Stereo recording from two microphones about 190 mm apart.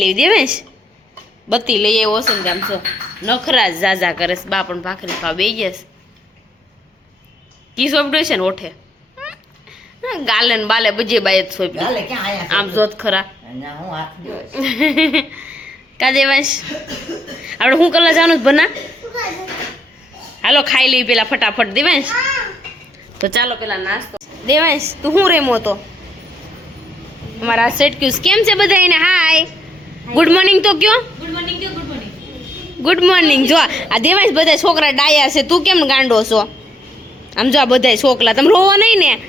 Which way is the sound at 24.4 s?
15° right (ahead or behind).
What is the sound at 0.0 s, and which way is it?
A woman's voice, centre (ahead or behind).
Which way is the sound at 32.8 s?
5° right (ahead or behind).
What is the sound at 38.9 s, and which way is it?
A woman's voice, 5° right (ahead or behind).